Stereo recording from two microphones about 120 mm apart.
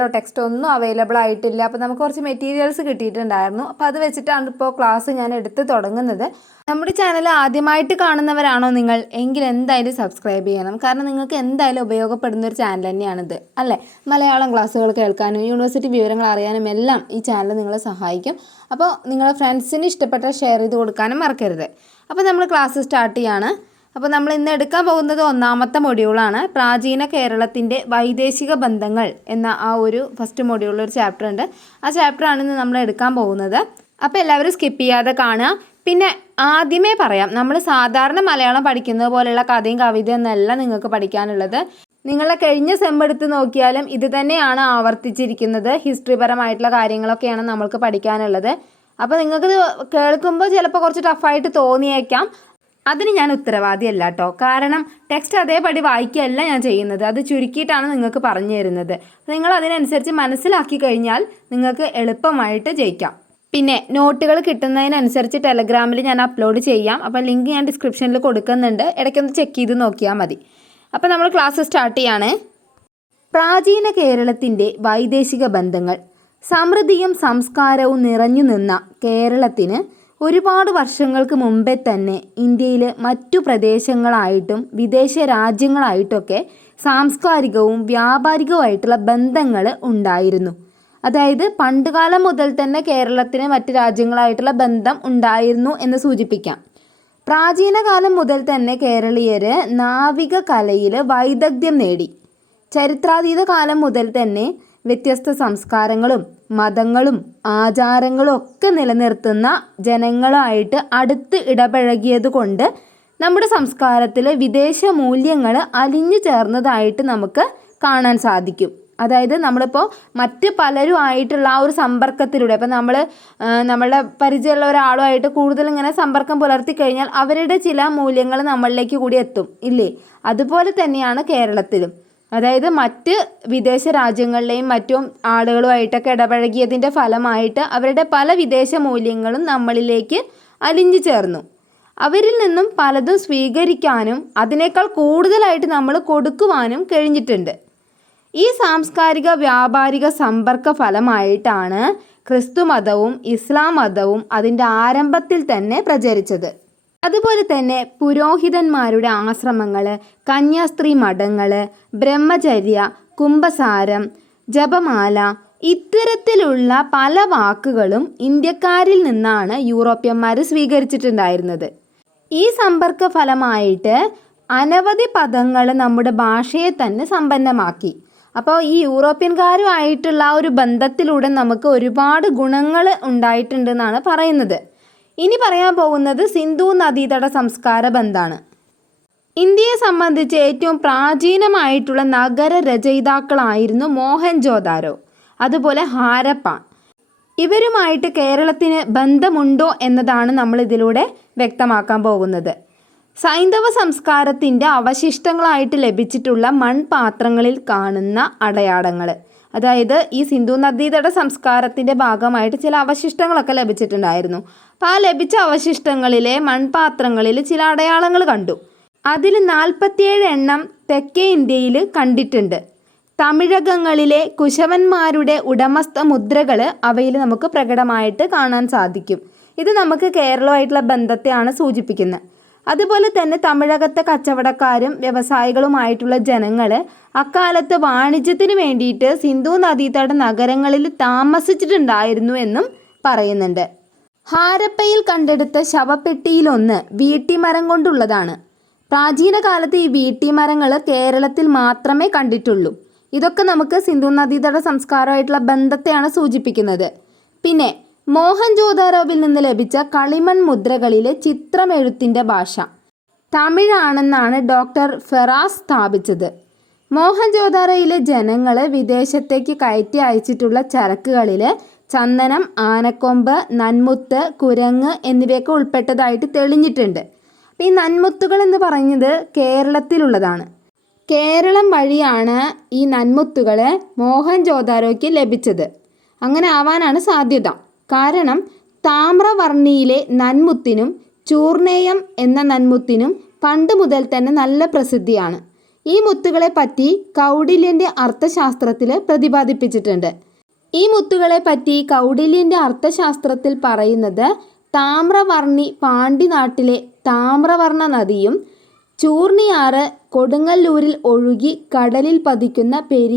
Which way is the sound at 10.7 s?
20° left (ahead or behind).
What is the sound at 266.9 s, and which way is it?
A woman's voice, 25° left (ahead or behind).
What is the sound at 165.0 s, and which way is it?
A woman's voice, 20° left (ahead or behind).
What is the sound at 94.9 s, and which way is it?
A woman's voice, 5° right (ahead or behind).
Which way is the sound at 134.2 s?
5° left (ahead or behind).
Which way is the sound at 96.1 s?
45° left (ahead or behind).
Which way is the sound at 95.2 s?
15° left (ahead or behind).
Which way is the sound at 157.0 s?
15° left (ahead or behind).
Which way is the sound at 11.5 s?
5° right (ahead or behind).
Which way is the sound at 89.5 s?
15° left (ahead or behind).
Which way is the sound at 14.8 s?
50° right (ahead or behind).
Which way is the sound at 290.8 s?
35° left (ahead or behind).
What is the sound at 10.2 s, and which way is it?
A woman's voice, 30° left (ahead or behind).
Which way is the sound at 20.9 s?
Centre (ahead or behind).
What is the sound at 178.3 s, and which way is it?
A woman's voice, 15° left (ahead or behind).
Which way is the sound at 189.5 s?
5° left (ahead or behind).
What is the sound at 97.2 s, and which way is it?
A woman's voice, 25° left (ahead or behind).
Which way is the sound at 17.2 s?
30° right (ahead or behind).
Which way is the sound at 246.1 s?
25° left (ahead or behind).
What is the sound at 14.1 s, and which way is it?
A woman's voice, 40° right (ahead or behind).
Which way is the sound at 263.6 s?
25° left (ahead or behind).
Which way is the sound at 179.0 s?
10° left (ahead or behind).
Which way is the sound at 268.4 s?
25° left (ahead or behind).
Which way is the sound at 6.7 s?
10° left (ahead or behind).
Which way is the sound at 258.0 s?
25° left (ahead or behind).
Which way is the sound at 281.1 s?
35° left (ahead or behind).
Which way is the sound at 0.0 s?
25° right (ahead or behind).